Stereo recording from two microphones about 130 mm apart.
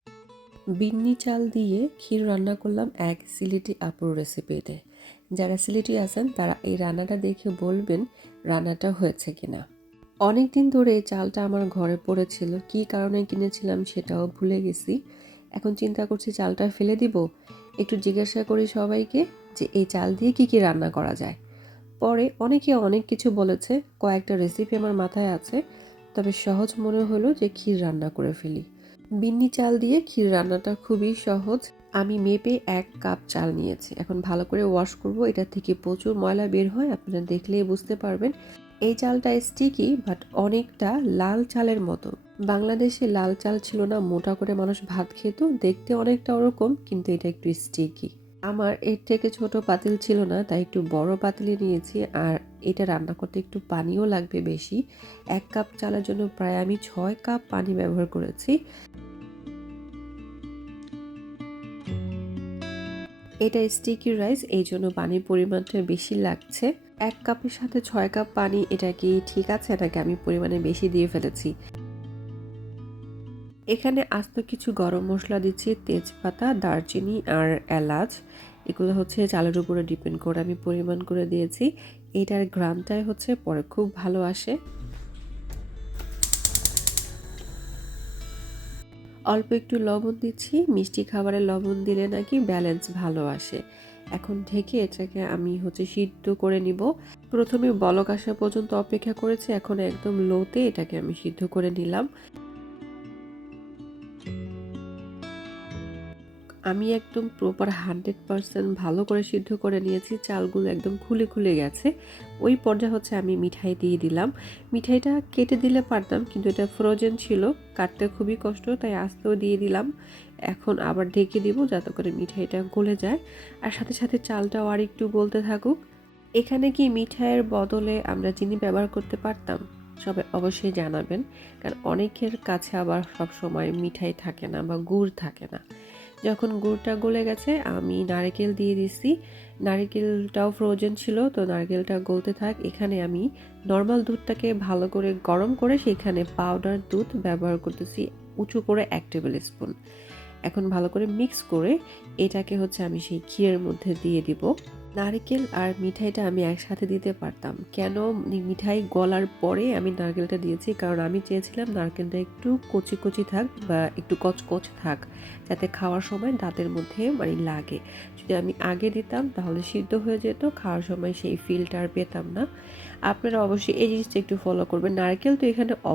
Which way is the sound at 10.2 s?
30° right (ahead or behind).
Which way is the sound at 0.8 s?
45° right (ahead or behind).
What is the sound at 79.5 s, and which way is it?
Speech, centre (ahead or behind).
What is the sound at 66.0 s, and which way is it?
Speech, 20° right (ahead or behind).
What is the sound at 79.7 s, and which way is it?
Speech, 15° right (ahead or behind).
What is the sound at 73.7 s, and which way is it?
Speech, 20° right (ahead or behind).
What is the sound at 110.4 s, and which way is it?
Speech, centre (ahead or behind).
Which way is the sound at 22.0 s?
30° right (ahead or behind).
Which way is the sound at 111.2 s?
10° right (ahead or behind).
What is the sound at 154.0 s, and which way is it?
Speech, 15° right (ahead or behind).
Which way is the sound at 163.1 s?
20° right (ahead or behind).